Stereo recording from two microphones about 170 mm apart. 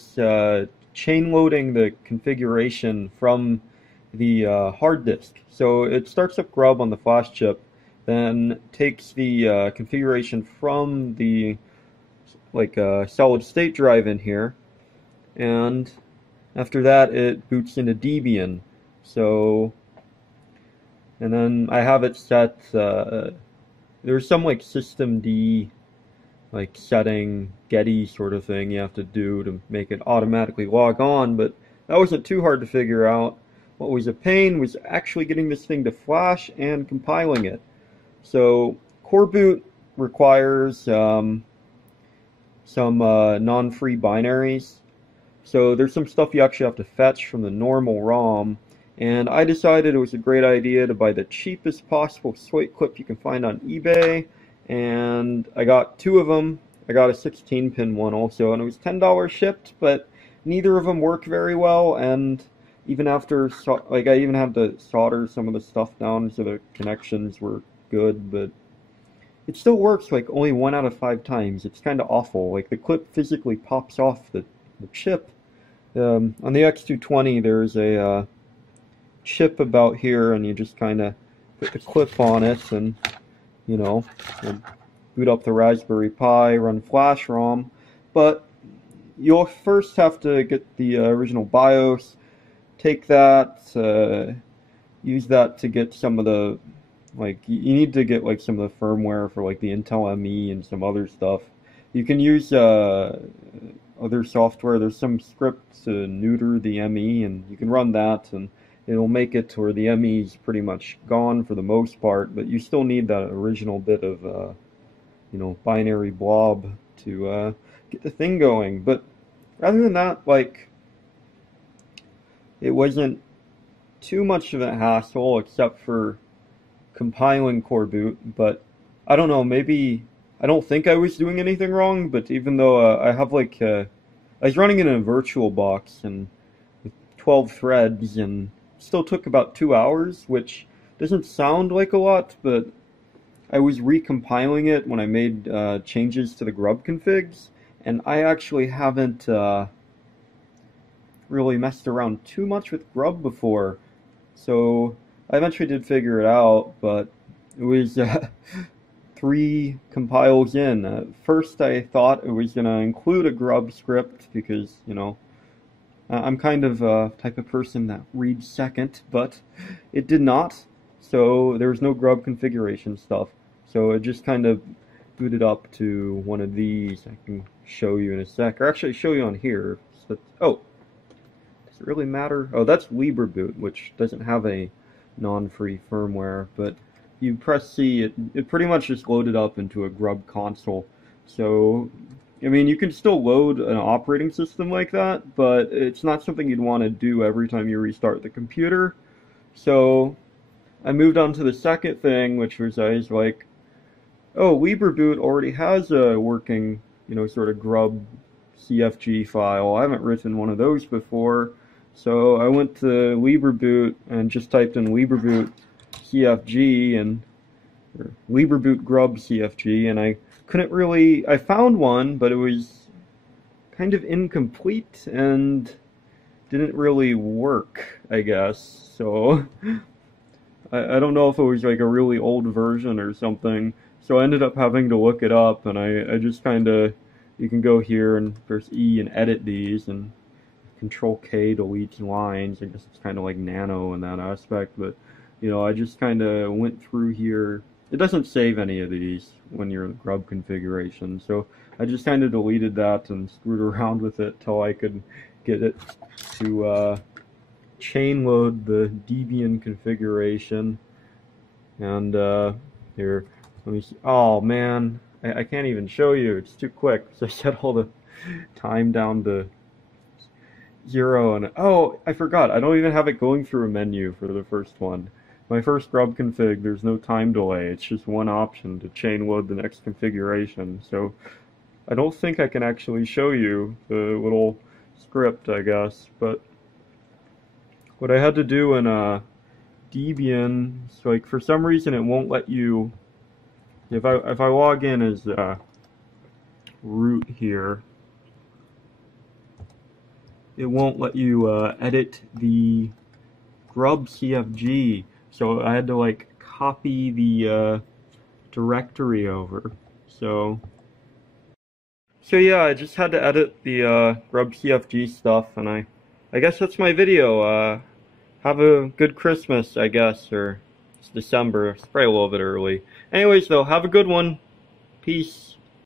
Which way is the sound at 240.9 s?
10° left (ahead or behind).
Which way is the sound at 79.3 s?
5° left (ahead or behind).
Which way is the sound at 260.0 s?
Centre (ahead or behind).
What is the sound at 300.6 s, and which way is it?
Speech, centre (ahead or behind).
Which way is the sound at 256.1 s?
5° left (ahead or behind).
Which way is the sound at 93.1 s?
5° left (ahead or behind).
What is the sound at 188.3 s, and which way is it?
Speech, centre (ahead or behind).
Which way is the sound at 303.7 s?
Centre (ahead or behind).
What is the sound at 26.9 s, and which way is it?
Speech, centre (ahead or behind).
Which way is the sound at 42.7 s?
Centre (ahead or behind).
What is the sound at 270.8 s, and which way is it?
Speech, 5° left (ahead or behind).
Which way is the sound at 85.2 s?
5° left (ahead or behind).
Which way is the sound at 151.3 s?
Centre (ahead or behind).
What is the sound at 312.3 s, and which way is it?
Speech, 5° right (ahead or behind).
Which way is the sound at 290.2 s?
5° left (ahead or behind).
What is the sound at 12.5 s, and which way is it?
Speech, 5° left (ahead or behind).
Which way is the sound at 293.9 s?
5° left (ahead or behind).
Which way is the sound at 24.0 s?
5° left (ahead or behind).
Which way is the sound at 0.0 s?
Centre (ahead or behind).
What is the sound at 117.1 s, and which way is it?
Speech, centre (ahead or behind).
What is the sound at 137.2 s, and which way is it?
Speech, 5° left (ahead or behind).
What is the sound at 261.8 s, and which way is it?
Speech, 10° left (ahead or behind).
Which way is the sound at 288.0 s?
5° left (ahead or behind).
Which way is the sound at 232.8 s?
Centre (ahead or behind).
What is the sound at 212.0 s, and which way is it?
Speech, centre (ahead or behind).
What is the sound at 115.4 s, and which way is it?
Speech, 5° left (ahead or behind).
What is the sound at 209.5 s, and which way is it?
Speech, 5° left (ahead or behind).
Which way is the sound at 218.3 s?
5° left (ahead or behind).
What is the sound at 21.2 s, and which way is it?
Speech, centre (ahead or behind).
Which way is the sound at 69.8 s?
Centre (ahead or behind).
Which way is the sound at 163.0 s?
Centre (ahead or behind).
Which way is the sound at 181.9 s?
5° left (ahead or behind).